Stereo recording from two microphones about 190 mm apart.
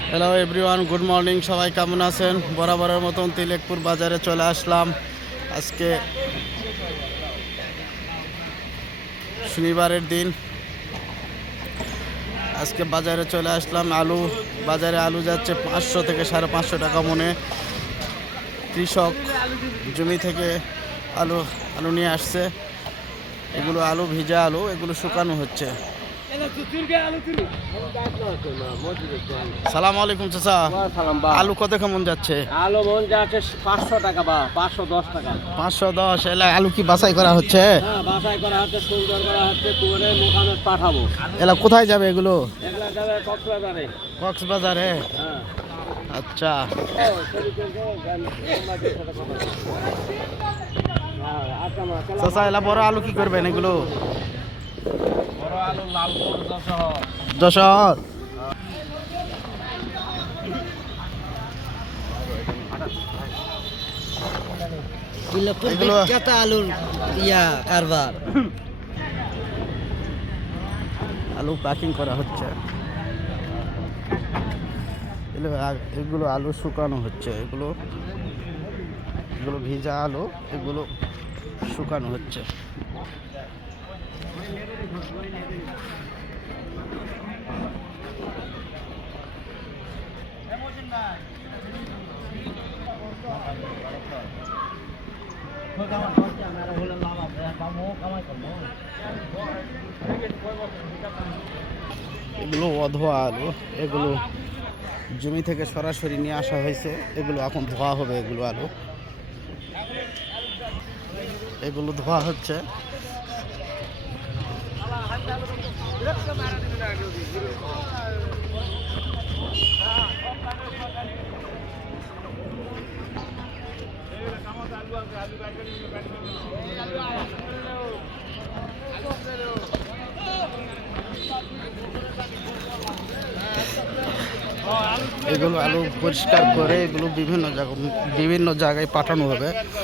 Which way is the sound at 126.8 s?
25° left (ahead or behind).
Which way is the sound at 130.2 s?
35° left (ahead or behind).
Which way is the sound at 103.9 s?
25° right (ahead or behind).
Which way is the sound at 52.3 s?
Centre (ahead or behind).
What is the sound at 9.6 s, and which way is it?
Speech, centre (ahead or behind).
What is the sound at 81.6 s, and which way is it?
Speech, 5° right (ahead or behind).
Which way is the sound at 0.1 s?
Centre (ahead or behind).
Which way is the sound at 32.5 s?
25° left (ahead or behind).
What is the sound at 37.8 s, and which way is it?
Speech, 30° left (ahead or behind).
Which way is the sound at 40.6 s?
25° left (ahead or behind).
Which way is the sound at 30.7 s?
25° left (ahead or behind).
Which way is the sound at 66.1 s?
45° left (ahead or behind).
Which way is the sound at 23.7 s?
Centre (ahead or behind).